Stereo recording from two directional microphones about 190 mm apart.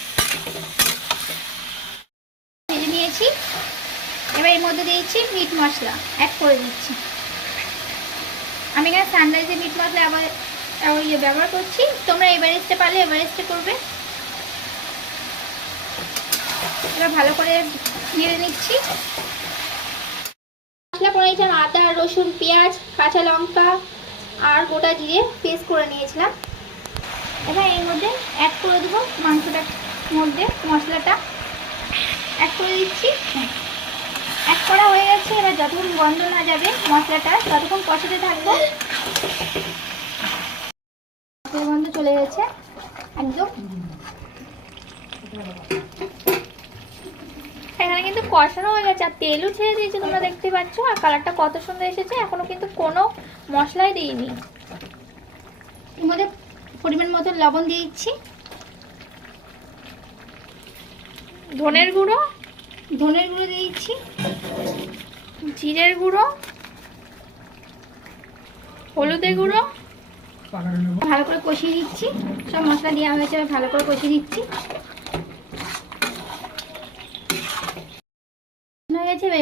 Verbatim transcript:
ভেজে নিয়েছি। এবার এর মধ্যে দিয়েছি মিট মশলা অ্যাড করে দিচ্ছি। আমি এখানে সানরাইজের মিট মশলা আবার ইয়ে ব্যবহার করছি, তোমরা এভারেস্টে পারলে এভারেস্টে করবে। এবার ভালো করে নেড়ে নিচ্ছি। মশলা করে নিয়েছিলাম আদা, রসুন, পেঁয়াজ, কাঁচা লঙ্কা আর গোটা জিরে পেস্ট করে নিয়েছিলাম। এবার এর মধ্যে অ্যাড করে দেবো মাংসটার মধ্যে মশলাটা অ্যাড করে দিচ্ছি। অ্যাড করা হয়ে গেছে। এবার যতক্ষণ গন্ধ না যাবে মশলাটা ততক্ষণ কষাতে থাকবো। মশলার গন্ধ চলে গেছে একদম। এখানে কিন্তু কষানো হয়ে গেছে আর তেলও ছেড়ে দিয়েছে, তোমরা দেখতে পাচ্ছ। আর কালারটা কত সুন্দর এসেছে। এখনো কিন্তু কোনো মশলাই দিইনি। এর মধ্যে পরিমাণ মতো লবণ দিয়ে দিচ্ছি, ধনের গুঁড়ো ধনের গুঁড়ো দিয়ে দিচ্ছি, জিরের গুঁড়ো, হলুদের গুঁড়ো। ভালো করে কষিয়ে দিচ্ছি। সব মশলা দেওয়া হয়েছে, ভালো করে কষিয়ে দিচ্ছি।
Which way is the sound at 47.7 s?
5° left (ahead or behind).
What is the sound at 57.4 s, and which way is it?
A woman's voice, 35° right (ahead or behind).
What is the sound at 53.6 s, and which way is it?
A woman's voice, 5° left (ahead or behind).